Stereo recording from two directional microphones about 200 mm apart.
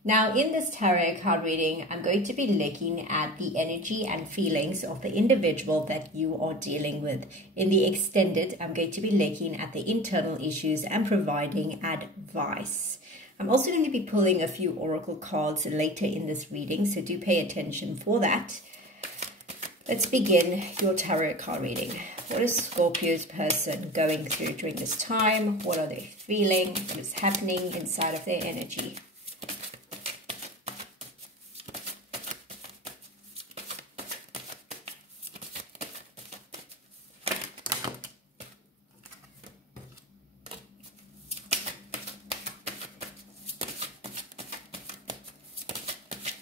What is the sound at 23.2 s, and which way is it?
Speech, 35° right (ahead or behind).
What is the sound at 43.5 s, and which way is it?
Shuffling cards, 30° right (ahead or behind).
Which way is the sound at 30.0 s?
30° right (ahead or behind).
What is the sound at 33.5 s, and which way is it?
Shuffling cards, 30° right (ahead or behind).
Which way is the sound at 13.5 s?
35° right (ahead or behind).